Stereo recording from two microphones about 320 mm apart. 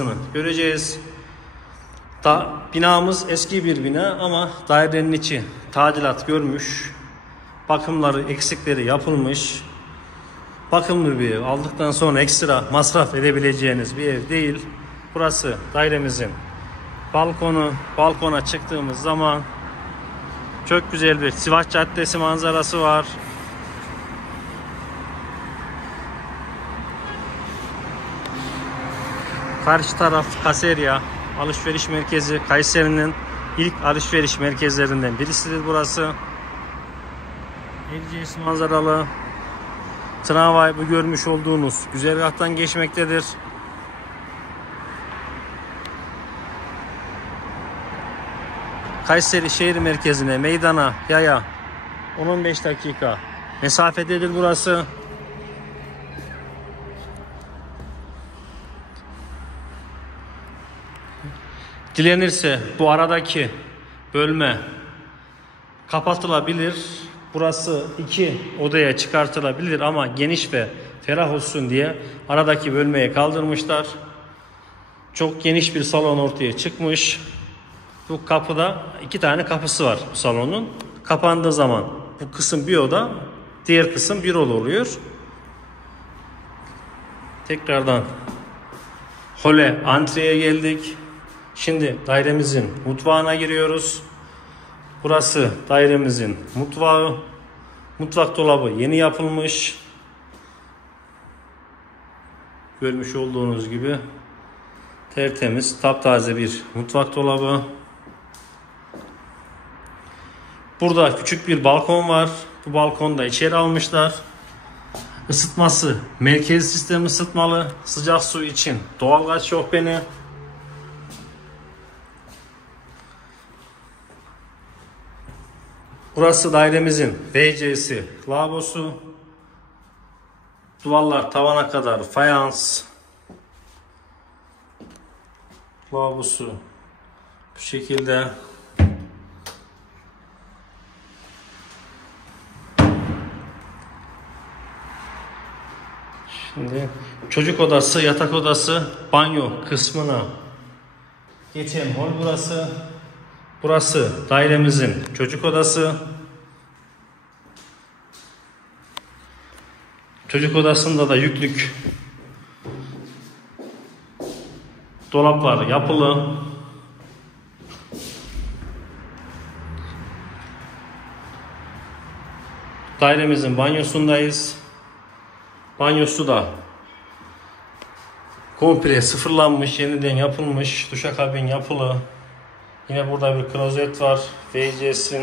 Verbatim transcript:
göreceğiz. Da, binamız eski bir bina ama dairenin içi tadilat görmüş. Bakımları, eksikleri yapılmış. Bakımlı bir ev. Aldıktan sonra ekstra masraf edebileceğiniz bir ev değil. Burası dairemizin balkonu. Balkona çıktığımız zaman çok güzel bir Sivas Caddesi manzarası var. Karşı taraf Kaserya alışveriş merkezi. Kayseri'nin ilk alışveriş merkezlerinden birisidir burası. Erciyes manzaralı. Tramvay bu görmüş olduğunuz güzergahtan geçmektedir. Kayseri şehir merkezine, meydana, yaya on on beş dakika mesafededir burası. Dilenirse bu aradaki bölme kapatılabilir. Burası iki odaya çıkartılabilir ama geniş ve ferah olsun diye aradaki bölmeyi kaldırmışlar. Çok geniş bir salon ortaya çıkmış. Bu kapıda iki tane kapısı var bu salonun. Kapandığı zaman bu kısım bir oda, diğer kısım bir oda oluyor. Tekrardan hole antreye geldik. Şimdi dairemizin mutfağına giriyoruz. Burası dairemizin mutfağı. Mutfak dolabı yeni yapılmış. Görmüş olduğunuz gibi tertemiz, taptaze bir mutfak dolabı. Burada küçük bir balkon var. Bu balkonu da içeri almışlar. Isıtması merkez sistemi ısıtmalı. Sıcak su için doğalgaz şofbeni. Burası dairemizin V C'si, lavabosu. Duvarlar tavana kadar fayans. Lavabosu bu şekilde. Şimdi çocuk odası, yatak odası, banyo kısmına geçen hol burası. Burası dairemizin çocuk odası. Çocuk odasında da yüklük dolaplar yapılı. Dairemizin banyosundayız. Banyosu da komple sıfırlanmış, yeniden yapılmış. Duşakabin yapılı. Yine burada bir klozet var. V C'sin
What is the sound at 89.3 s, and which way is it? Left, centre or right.
A man's voice, centre.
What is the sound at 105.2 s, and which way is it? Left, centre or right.
Speech, centre.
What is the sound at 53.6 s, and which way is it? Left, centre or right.
A man's voice, centre.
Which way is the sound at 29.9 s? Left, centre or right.
Centre.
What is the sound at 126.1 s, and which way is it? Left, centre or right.
A man's voice, centre.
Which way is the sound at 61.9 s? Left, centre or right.
Centre.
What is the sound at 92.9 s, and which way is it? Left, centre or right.
Speech, centre.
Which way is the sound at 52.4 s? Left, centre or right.
Left.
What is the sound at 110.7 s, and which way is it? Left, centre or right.
Speech, centre.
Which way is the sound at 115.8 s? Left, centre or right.
Centre.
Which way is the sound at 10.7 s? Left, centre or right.
Centre.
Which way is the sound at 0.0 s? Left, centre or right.
Centre.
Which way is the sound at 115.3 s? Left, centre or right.
Centre.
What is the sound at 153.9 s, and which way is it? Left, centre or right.
A man's voice, centre.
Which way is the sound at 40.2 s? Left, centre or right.
Centre.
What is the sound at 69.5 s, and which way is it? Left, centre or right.
A man's voice, centre.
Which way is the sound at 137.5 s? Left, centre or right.
Centre.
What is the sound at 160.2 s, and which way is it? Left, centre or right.
A man's voice, centre.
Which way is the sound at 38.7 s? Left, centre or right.
Centre.